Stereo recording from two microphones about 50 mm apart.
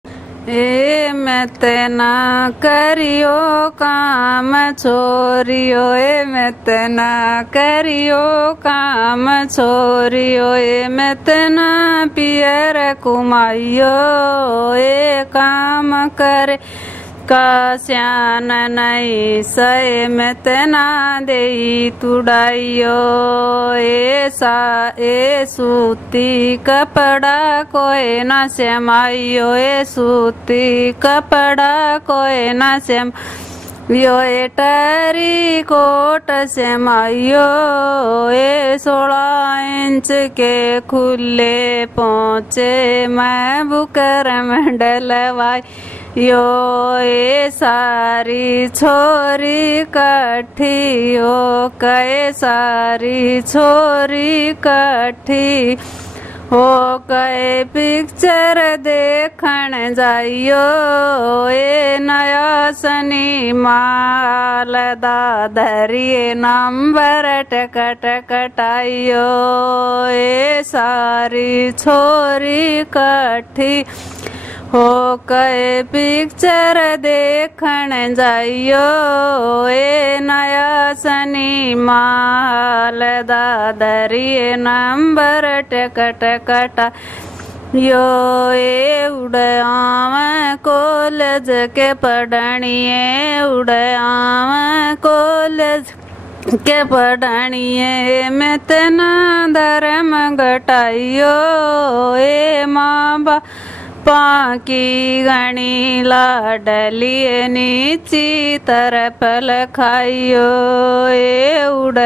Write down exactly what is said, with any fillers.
ए मत ना करियो काम छोरियो, ए मत ना करियो काम छोरियो, ए मत ना पियर कुमाइयो, ए काम करे का श्यान नहीं सए मत ना दे तुड़ाइयो, ऐसा ए सूती कपड़ा कोई न समाइयो, ए सूती कपड़ा कोई न सम यो ए टरी कोट समाइयो, ए सोलह इंच के खुले पहुँचे मैं बुकर मंडलवाई यो, ए सारी छोरी कठी हो कए सारी छोरी कठी हो कए पिक्चर देखण जाइयो, ए नया सिनेमा दादरिए नंबर टकट कटाइयो, ए सारी छोरी कठी हो कए पिक्चर देखण जाइयो, ए नया सिनेमा दादरिए नंबर टिकट कटा यो, ए उड़ाव कॉलेज के पढ़निए, उड़ाव कॉलेज के पढ़निए में तना धर्म घटाइयो, ए माँ बा पाकी गणी लाडलिए नीची तरफ लखाइयो, ए उड़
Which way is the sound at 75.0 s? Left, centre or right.
Left.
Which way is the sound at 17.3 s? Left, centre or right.
Left.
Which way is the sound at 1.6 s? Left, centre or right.
Centre.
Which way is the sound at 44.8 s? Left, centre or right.
Left.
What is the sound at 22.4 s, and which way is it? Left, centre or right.
Mantra, left.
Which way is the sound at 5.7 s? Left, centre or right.
Left.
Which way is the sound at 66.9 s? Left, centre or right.
Left.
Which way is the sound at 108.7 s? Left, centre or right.
Centre.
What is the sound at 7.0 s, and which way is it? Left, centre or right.
Mantra, left.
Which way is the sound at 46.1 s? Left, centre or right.
Left.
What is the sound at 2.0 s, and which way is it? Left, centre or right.
Music, left.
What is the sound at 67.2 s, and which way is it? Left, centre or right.
Music, left.